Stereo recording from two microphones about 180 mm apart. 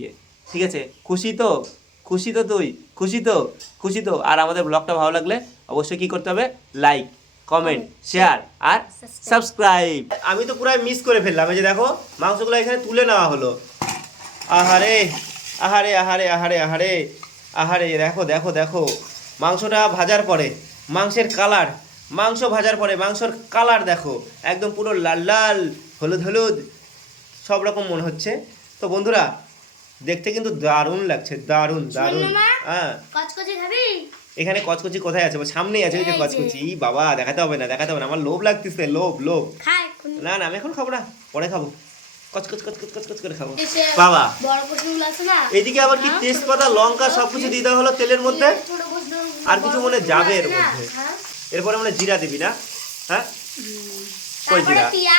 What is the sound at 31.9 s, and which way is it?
A child's voice, 45° left (ahead or behind).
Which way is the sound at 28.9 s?
5° left (ahead or behind).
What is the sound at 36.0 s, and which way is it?
Speech, 65° left (ahead or behind).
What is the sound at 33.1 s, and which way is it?
Speech, 65° left (ahead or behind).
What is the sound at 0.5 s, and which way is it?
Speech, centre (ahead or behind).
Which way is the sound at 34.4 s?
10° left (ahead or behind).